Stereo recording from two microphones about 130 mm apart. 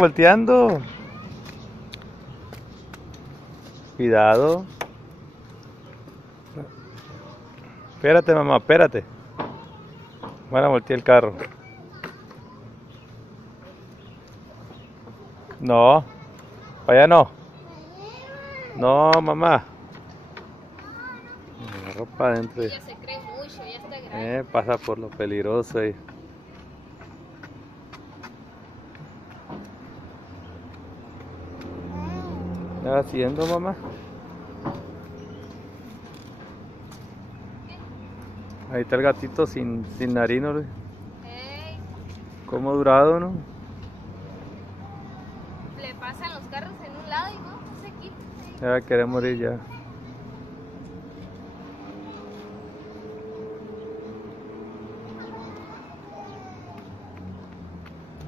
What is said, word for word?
Volteando. Cuidado. Espérate, mamá, espérate. Van a voltear el carro. No. Para allá no. No, mamá. La ropa adentro. Ya se cree mucho, ya está grande. Eh, pasa por lo peligroso ahí. ¿Qué estás haciendo, mamá? Ahí está el gatito sin, sin nariz, ¿no? Hey. ¿Cómo durado, no? Le pasan los carros en un lado y no, no se quita. Ya quiere morir ya.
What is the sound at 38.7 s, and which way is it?
Speech, 15° left (ahead or behind).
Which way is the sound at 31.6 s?
15° right (ahead or behind).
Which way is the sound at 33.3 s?
5° right (ahead or behind).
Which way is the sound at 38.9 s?
10° left (ahead or behind).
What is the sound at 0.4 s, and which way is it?
Speech, 5° left (ahead or behind).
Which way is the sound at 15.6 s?
10° left (ahead or behind).